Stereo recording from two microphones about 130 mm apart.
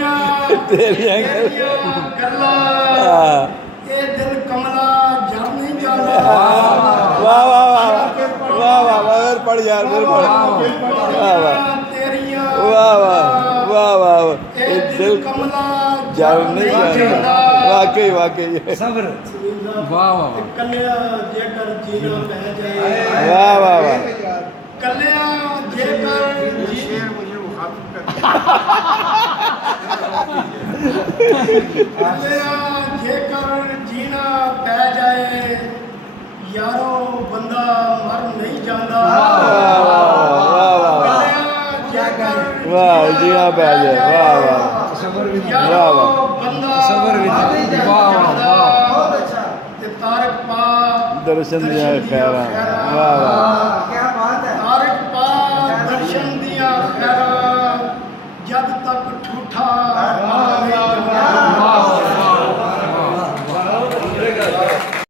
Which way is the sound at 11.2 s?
30° right (ahead or behind).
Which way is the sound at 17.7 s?
30° right (ahead or behind).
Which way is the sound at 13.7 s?
30° right (ahead or behind).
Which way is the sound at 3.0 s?
25° right (ahead or behind).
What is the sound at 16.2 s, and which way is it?
Speech, 30° right (ahead or behind).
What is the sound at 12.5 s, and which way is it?
Speech, 30° right (ahead or behind).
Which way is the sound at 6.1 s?
30° right (ahead or behind).